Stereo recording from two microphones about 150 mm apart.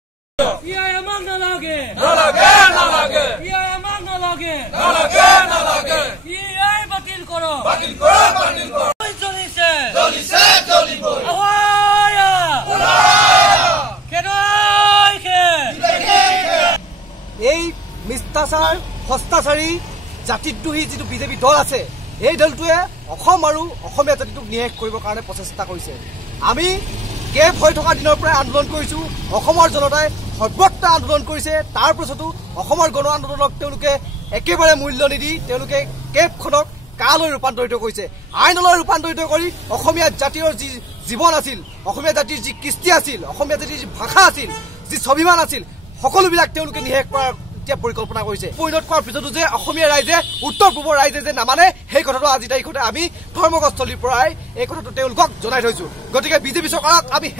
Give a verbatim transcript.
Iyayaman nalage, nalage, nalage. Iyayaman nalage, nalage, nalage. Iyay batil koro, batil koro, batil koro. Jolise, jolise, jolibo. Ahoya, ahoya. Kenoi ke, ei মিষ্টাচাৰ হস্তাচাৰী জাতিদ্ৰোহী যিটো BJP দল আছে এই দলটোৱে অসম আৰু অসমীয়া জাতিটোক নিয়েশ কৰিবৰ কাৰণে প্ৰচেষ্টা কৰিছে। আমি গেপ হৈ থকা দিনৰ পৰা আন্দোলন কৰিছো, অসমৰ জনতাই সৰ্বত্ৰ আন্দোলন কৰিছে, তাৰ পিছতো অসমৰ গণ আন্দোলনক তেওঁলোকে একেবাৰে মূল্য নিদি তেওঁলোকে গেপখনক কালৈ ৰূপান্তৰিত কৰিছে, আইনলৈ ৰূপান্তৰিত কৰি অসমীয়া জাতিৰ যি জীৱন আছিল, অসমীয়া জাতিৰ যি কৃষ্টি আছিল, অসমীয়া জাতিৰ যি ভাষা আছিল, যি স্বাভিমান আছিল, সকলোবিলাক তেওঁলোকে নিয়েশ কৰাৰ পৰিকল্পনা কৰিছে। পৰিণত কৰাৰ পিছতো যে অসমীয়া ৰাইজে উত্তৰ পূবৰ ৰাইজে যে নামানে সেই কথাটো আজি তাৰিখতে আমি ধৰ্মগস্থলীৰ পৰাই এই কথাটো তেওঁলোকক জনাই থৈছো। গতিকে বিজেপি চৰকাৰক আমি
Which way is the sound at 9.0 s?
20° left (ahead or behind).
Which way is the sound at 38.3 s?
20° right (ahead or behind).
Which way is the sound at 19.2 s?
20° right (ahead or behind).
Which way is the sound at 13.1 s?
10° right (ahead or behind).